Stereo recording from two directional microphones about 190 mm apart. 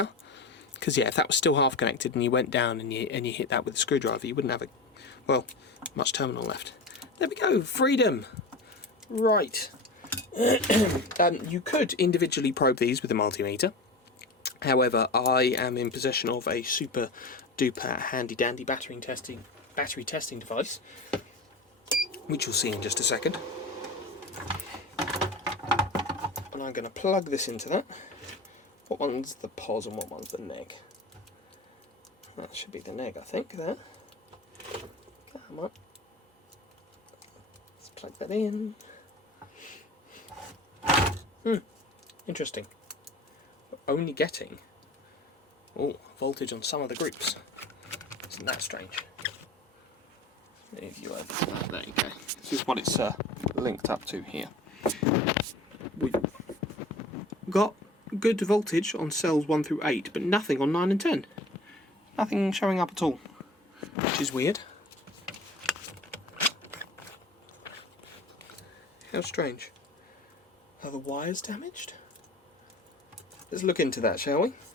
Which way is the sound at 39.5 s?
45° left (ahead or behind).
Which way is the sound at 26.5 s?
45° left (ahead or behind).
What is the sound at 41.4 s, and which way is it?
Speech, 45° left (ahead or behind).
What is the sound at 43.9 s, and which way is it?
Speech, 50° left (ahead or behind).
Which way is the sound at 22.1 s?
55° left (ahead or behind).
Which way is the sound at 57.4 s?
Centre (ahead or behind).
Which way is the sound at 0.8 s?
70° left (ahead or behind).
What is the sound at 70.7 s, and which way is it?
Speech, 45° left (ahead or behind).